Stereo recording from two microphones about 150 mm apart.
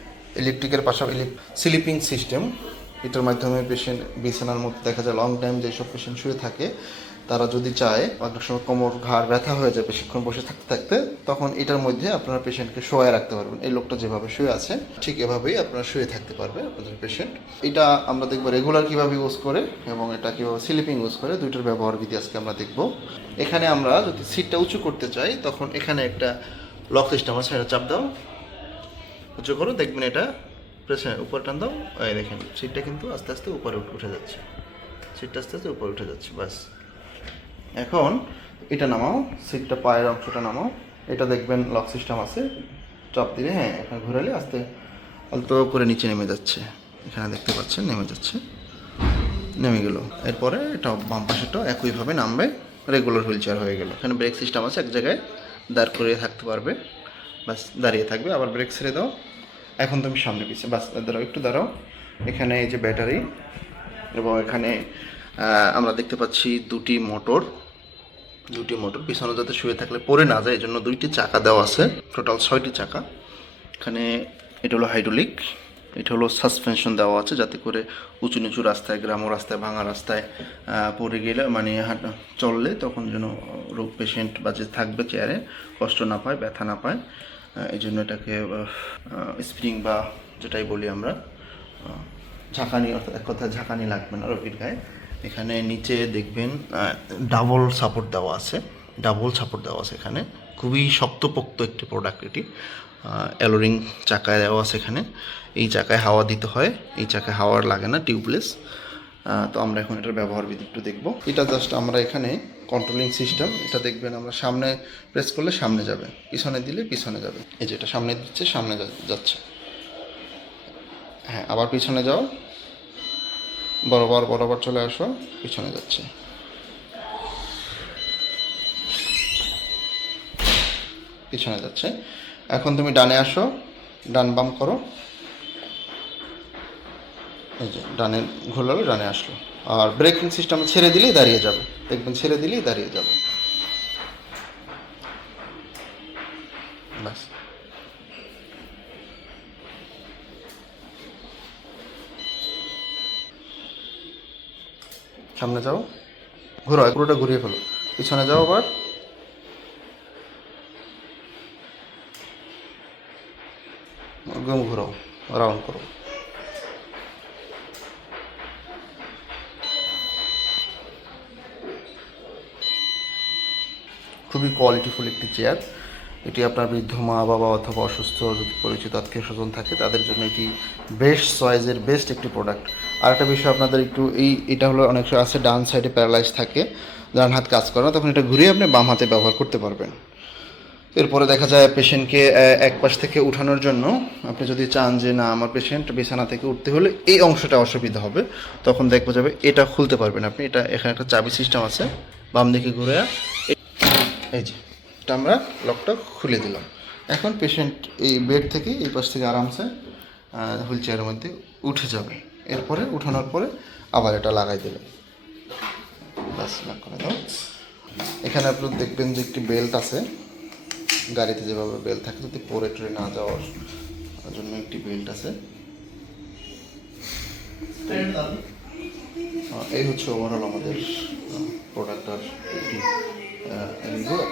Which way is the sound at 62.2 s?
20° right (ahead or behind).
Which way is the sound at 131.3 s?
10° right (ahead or behind).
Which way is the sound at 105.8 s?
Centre (ahead or behind).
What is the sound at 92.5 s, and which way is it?
Speech, 15° right (ahead or behind).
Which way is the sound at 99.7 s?
15° right (ahead or behind).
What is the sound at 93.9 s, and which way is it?
Speech, 20° right (ahead or behind).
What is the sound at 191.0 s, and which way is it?
A man's voice, 5° right (ahead or behind).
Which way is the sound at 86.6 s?
10° right (ahead or behind).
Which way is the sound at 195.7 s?
Centre (ahead or behind).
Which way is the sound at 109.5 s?
35° right (ahead or behind).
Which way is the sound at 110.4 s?
20° right (ahead or behind).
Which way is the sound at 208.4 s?
40° right (ahead or behind).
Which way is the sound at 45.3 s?
15° right (ahead or behind).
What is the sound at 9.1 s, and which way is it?
Speech, 10° right (ahead or behind).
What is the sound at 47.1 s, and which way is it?
Speech, 15° right (ahead or behind).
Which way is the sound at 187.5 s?
15° right (ahead or behind).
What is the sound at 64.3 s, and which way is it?
Speech, 15° right (ahead or behind).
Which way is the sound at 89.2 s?
15° right (ahead or behind).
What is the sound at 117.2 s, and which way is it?
Speech, 5° right (ahead or behind).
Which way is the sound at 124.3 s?
10° right (ahead or behind).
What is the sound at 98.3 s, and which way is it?
Speech, 20° right (ahead or behind).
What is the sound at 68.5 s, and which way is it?
A man's voice, 5° right (ahead or behind).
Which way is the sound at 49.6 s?
10° right (ahead or behind).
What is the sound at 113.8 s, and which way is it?
Speech, 5° right (ahead or behind).